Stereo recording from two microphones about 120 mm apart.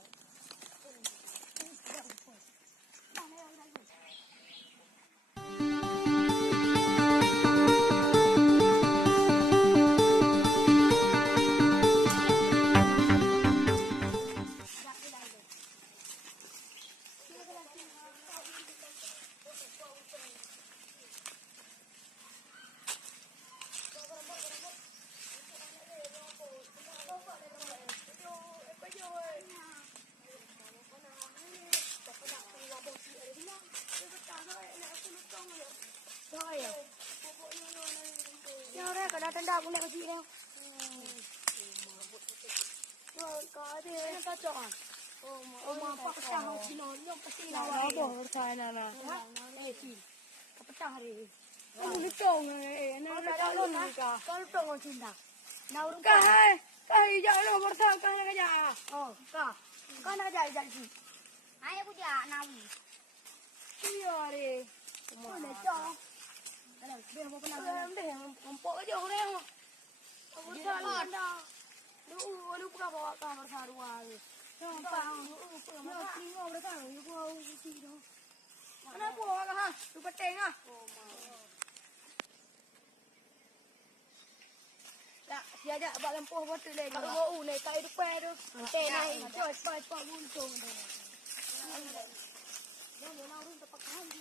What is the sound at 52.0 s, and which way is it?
Speech, 90° left.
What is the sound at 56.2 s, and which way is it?
Speech, 90° left.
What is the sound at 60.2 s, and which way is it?
Speech, 20° left (ahead or behind).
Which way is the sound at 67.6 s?
20° left (ahead or behind).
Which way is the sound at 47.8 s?
90° left.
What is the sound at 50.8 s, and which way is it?
Speech, 20° right (ahead or behind).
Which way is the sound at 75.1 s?
20° left (ahead or behind).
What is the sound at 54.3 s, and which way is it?
Speech, 20° right (ahead or behind).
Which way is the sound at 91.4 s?
15° left (ahead or behind).